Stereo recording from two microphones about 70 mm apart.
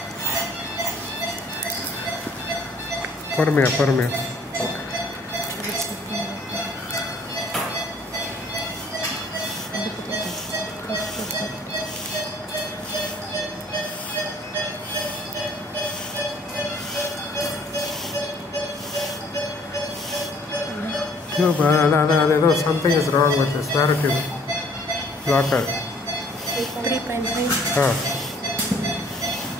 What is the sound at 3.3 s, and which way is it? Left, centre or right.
Speech, left.